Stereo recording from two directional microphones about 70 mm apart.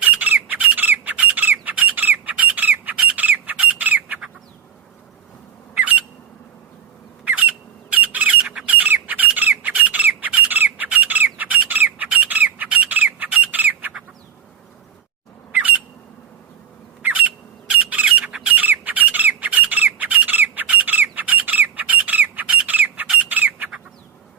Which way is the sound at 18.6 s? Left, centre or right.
Right.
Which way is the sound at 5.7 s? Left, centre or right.
Right.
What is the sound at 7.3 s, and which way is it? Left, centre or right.
Squawk, right.